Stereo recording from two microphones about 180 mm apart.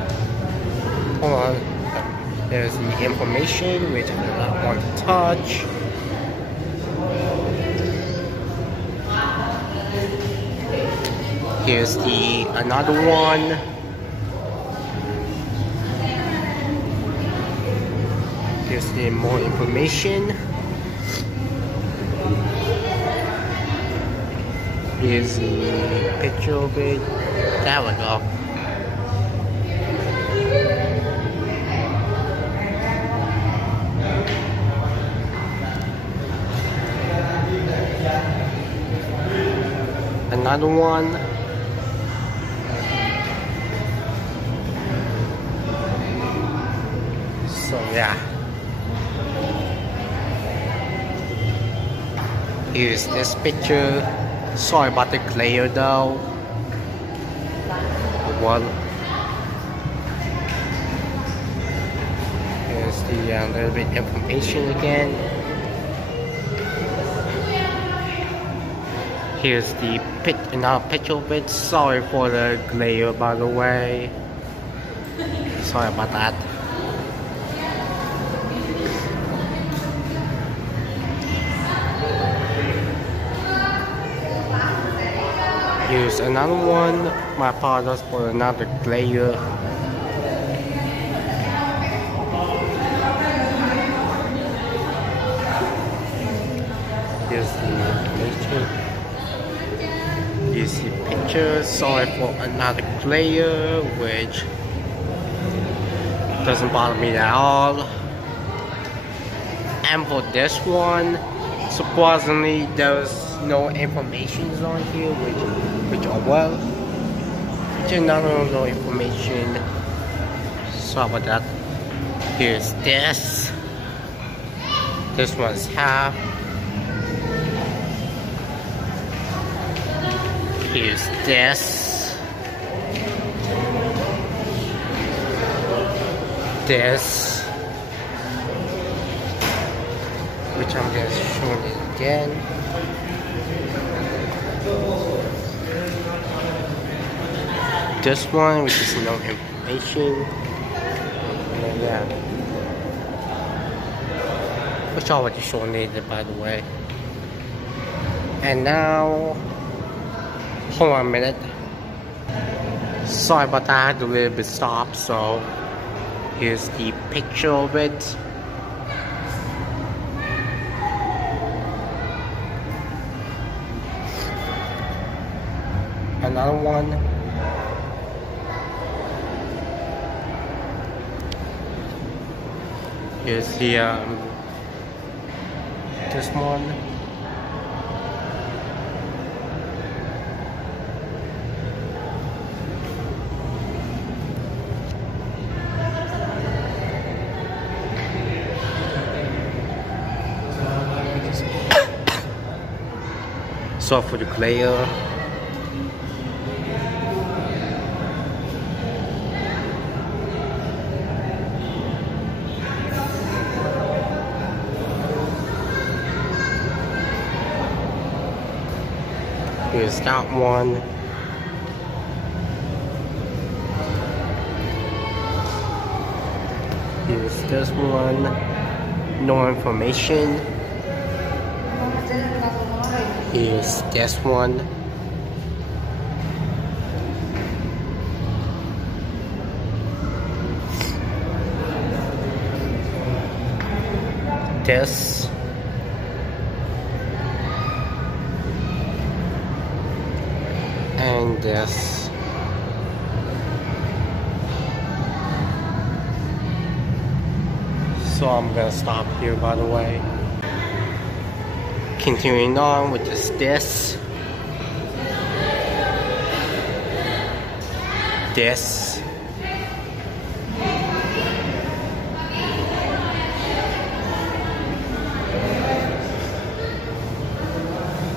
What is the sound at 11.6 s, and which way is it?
Speech, 15° right (ahead or behind).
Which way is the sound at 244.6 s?
5° right (ahead or behind).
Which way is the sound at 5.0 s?
5° right (ahead or behind).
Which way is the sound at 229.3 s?
10° right (ahead or behind).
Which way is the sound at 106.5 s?
5° right (ahead or behind).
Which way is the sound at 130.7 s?
10° right (ahead or behind).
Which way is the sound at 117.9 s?
5° left (ahead or behind).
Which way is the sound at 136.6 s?
10° left (ahead or behind).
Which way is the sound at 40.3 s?
10° right (ahead or behind).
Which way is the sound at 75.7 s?
5° right (ahead or behind).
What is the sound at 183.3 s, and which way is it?
Speech, 5° left (ahead or behind).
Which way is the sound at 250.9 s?
30° right (ahead or behind).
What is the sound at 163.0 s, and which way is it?
Speech, 15° right (ahead or behind).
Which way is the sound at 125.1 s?
5° left (ahead or behind).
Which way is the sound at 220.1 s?
Centre (ahead or behind).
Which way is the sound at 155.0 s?
15° left (ahead or behind).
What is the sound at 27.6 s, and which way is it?
Speech, 10° right (ahead or behind).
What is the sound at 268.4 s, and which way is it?
Speech, 15° right (ahead or behind).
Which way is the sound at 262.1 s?
5° left (ahead or behind).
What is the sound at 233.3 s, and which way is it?
Speech, 30° right (ahead or behind).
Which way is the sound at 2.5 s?
5° right (ahead or behind).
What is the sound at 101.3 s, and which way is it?
A man's voice, 5° right (ahead or behind).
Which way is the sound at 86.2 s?
5° left (ahead or behind).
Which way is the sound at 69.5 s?
10° right (ahead or behind).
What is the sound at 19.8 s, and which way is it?
Speech, centre (ahead or behind).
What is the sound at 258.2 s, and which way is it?
Speech, 5° right (ahead or behind).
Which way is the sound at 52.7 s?
10° right (ahead or behind).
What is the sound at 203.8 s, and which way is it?
Speech, 5° right (ahead or behind).